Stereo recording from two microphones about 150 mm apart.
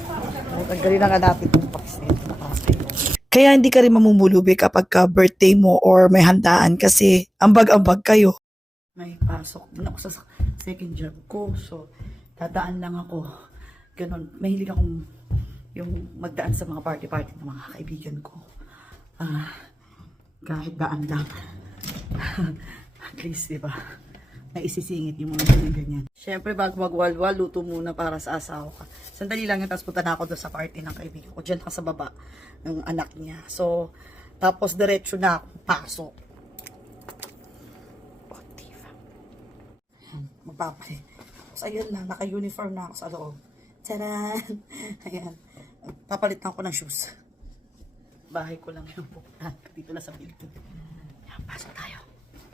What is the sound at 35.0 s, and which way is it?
A woman's voice, 5° right (ahead or behind).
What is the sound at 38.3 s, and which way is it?
Whispering, 5° left (ahead or behind).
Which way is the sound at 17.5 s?
Centre (ahead or behind).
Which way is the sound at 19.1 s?
10° right (ahead or behind).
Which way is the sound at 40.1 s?
20° right (ahead or behind).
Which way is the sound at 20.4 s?
Centre (ahead or behind).